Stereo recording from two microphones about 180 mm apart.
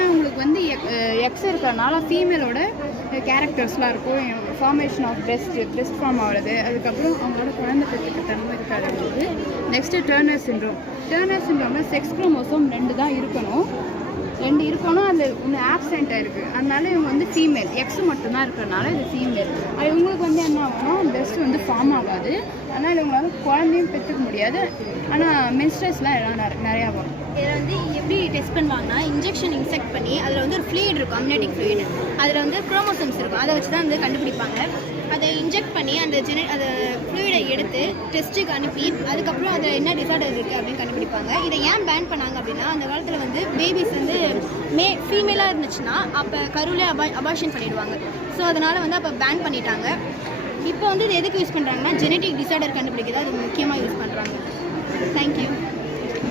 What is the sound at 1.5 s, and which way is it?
Speech, 20° left (ahead or behind).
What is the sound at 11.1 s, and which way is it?
Speech, 60° left (ahead or behind).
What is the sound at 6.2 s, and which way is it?
Speech, 55° left (ahead or behind).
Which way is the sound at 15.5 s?
40° left (ahead or behind).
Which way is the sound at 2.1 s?
55° left (ahead or behind).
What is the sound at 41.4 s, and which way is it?
Speech, 20° right (ahead or behind).